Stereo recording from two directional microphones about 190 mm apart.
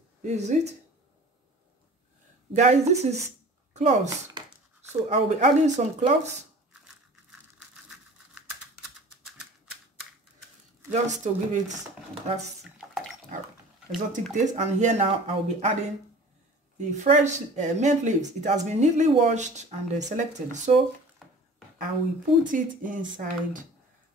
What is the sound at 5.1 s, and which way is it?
Speech, 40° right (ahead or behind).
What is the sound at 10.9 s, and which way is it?
Speech, 40° right (ahead or behind).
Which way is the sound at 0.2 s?
35° right (ahead or behind).